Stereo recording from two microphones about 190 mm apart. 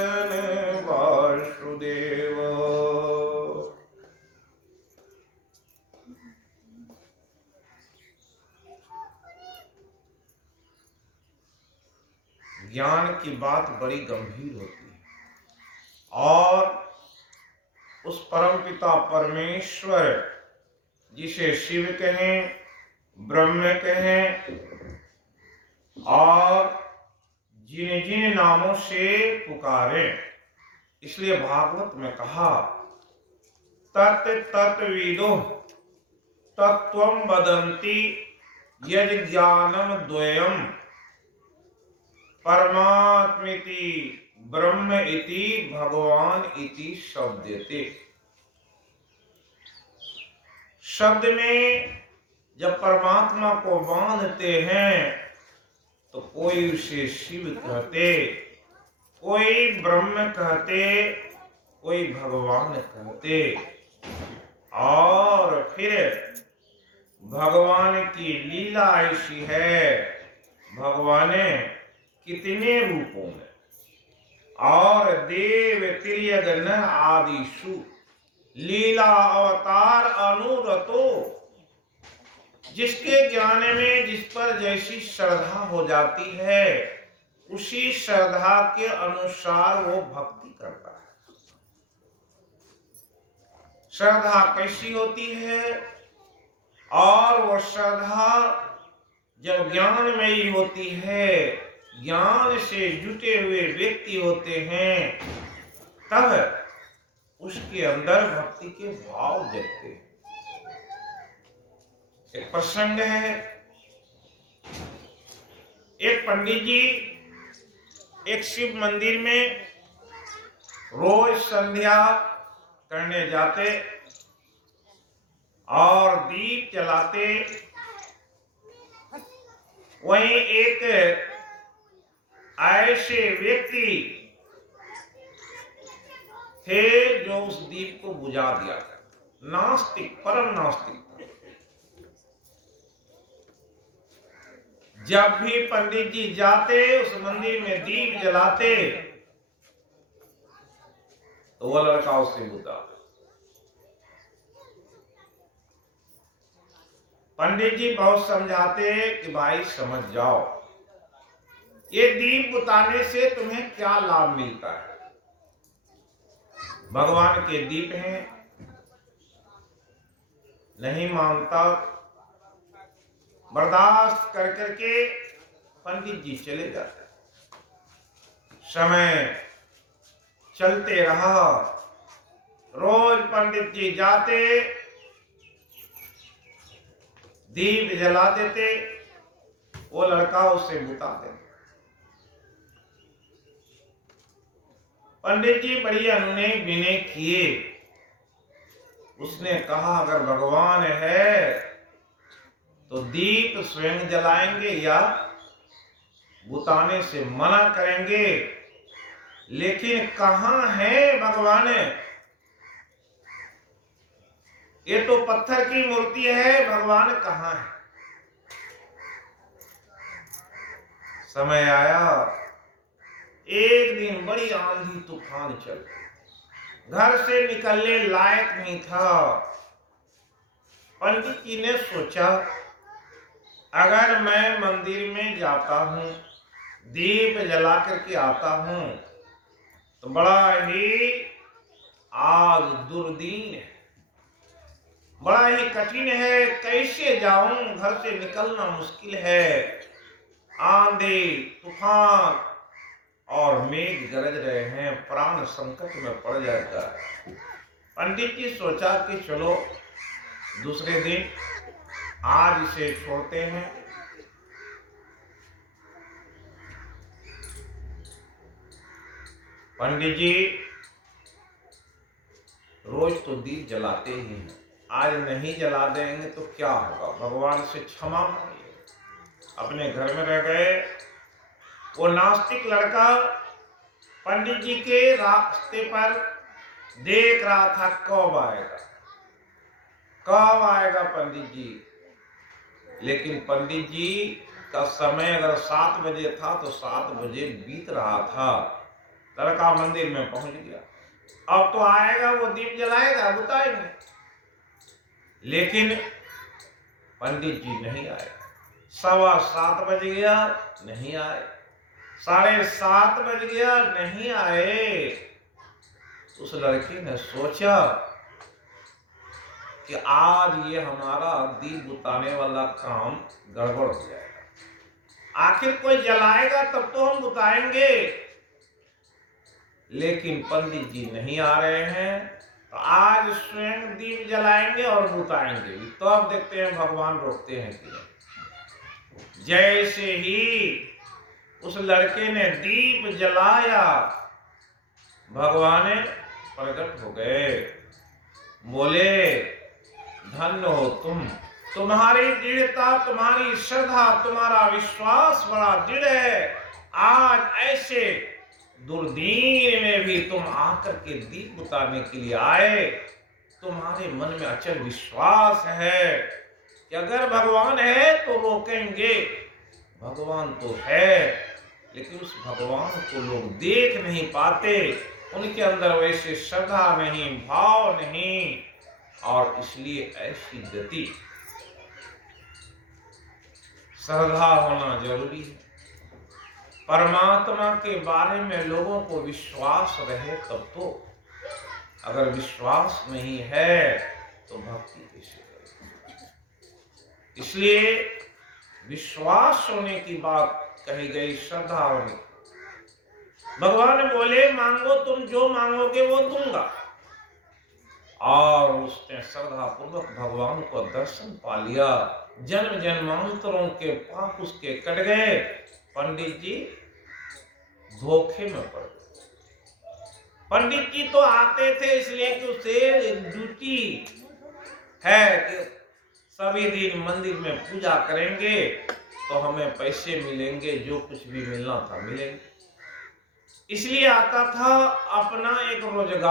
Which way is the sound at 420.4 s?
5° right (ahead or behind).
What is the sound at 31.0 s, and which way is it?
Speech, 5° right (ahead or behind).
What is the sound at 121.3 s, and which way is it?
A man's voice, 5° right (ahead or behind).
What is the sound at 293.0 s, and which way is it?
Speech, 5° right (ahead or behind).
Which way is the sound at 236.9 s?
5° right (ahead or behind).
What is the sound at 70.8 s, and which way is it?
Speech, 5° right (ahead or behind).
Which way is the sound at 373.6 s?
5° right (ahead or behind).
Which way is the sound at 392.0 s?
5° right (ahead or behind).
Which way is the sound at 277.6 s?
5° right (ahead or behind).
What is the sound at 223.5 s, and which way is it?
A man's voice, 5° right (ahead or behind).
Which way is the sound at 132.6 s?
5° right (ahead or behind).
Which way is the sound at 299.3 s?
5° right (ahead or behind).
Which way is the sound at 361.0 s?
5° right (ahead or behind).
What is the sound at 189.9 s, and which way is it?
Speech, 5° right (ahead or behind).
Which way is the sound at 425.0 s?
5° right (ahead or behind).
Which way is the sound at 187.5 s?
5° right (ahead or behind).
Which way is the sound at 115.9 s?
5° right (ahead or behind).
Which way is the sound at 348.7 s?
5° right (ahead or behind).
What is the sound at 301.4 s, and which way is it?
A man's voice, 5° right (ahead or behind).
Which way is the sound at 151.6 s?
5° right (ahead or behind).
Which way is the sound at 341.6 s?
5° right (ahead or behind).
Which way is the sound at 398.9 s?
5° right (ahead or behind).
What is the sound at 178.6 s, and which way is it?
A man's voice, 5° right (ahead or behind).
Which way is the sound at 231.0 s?
5° right (ahead or behind).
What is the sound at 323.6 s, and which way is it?
A man's voice, 5° right (ahead or behind).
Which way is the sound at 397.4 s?
5° right (ahead or behind).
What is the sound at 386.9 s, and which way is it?
Speech, 5° right (ahead or behind).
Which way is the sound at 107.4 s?
5° right (ahead or behind).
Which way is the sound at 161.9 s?
5° right (ahead or behind).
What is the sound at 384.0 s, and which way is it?
Speech, 5° right (ahead or behind).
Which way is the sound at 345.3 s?
5° right (ahead or behind).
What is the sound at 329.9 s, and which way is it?
A man's voice, 5° right (ahead or behind).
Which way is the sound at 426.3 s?
5° right (ahead or behind).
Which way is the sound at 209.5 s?
5° right (ahead or behind).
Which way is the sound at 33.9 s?
5° right (ahead or behind).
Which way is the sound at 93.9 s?
5° right (ahead or behind).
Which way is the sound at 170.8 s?
5° right (ahead or behind).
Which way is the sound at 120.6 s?
55° left (ahead or behind).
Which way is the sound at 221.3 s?
5° right (ahead or behind).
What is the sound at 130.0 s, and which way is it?
A man's voice, 5° right (ahead or behind).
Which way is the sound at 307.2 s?
5° right (ahead or behind).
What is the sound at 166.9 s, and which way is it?
Speech, 5° right (ahead or behind).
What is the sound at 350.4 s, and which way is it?
A man's voice, 5° right (ahead or behind).